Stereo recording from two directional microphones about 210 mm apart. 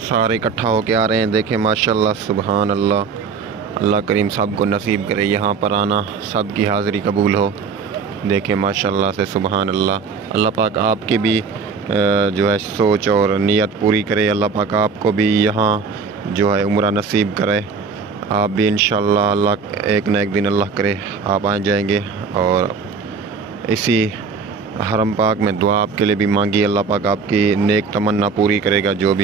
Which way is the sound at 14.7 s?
20° right (ahead or behind).